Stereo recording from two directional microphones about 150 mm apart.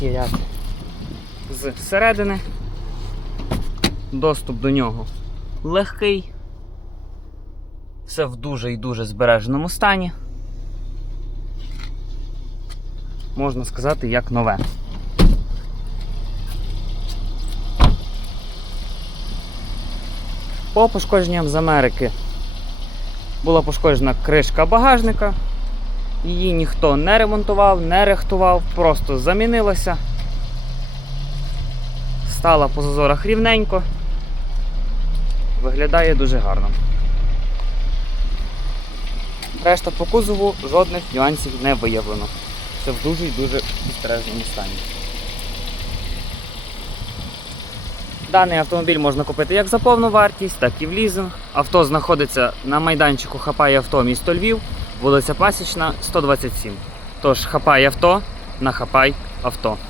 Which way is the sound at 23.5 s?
20° right (ahead or behind).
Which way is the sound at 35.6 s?
15° right (ahead or behind).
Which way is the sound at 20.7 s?
20° right (ahead or behind).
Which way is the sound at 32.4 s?
15° right (ahead or behind).